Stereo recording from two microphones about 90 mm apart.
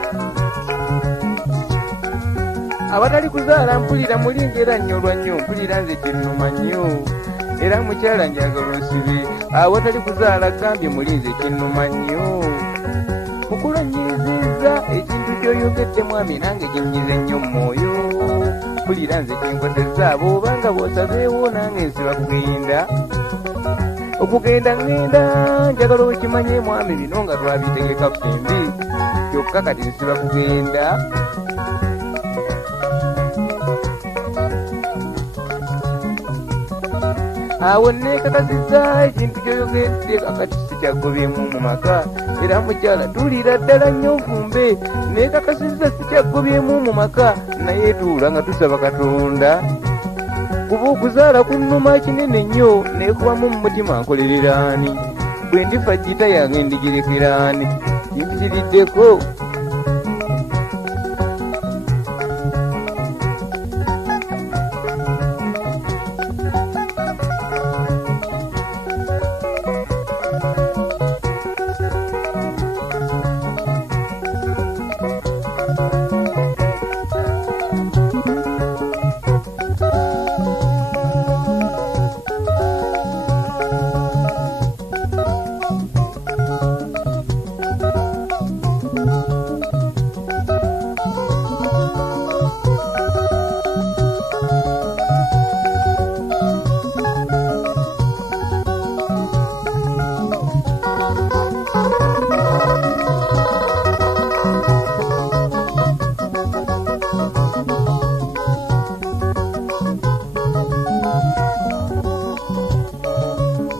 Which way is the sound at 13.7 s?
40° left (ahead or behind).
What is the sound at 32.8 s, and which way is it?
Music, 40° left (ahead or behind).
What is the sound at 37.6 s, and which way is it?
Music, 40° left (ahead or behind).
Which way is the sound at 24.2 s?
40° left (ahead or behind).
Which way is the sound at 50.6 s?
40° left (ahead or behind).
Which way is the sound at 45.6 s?
35° left (ahead or behind).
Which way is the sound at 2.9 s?
35° left (ahead or behind).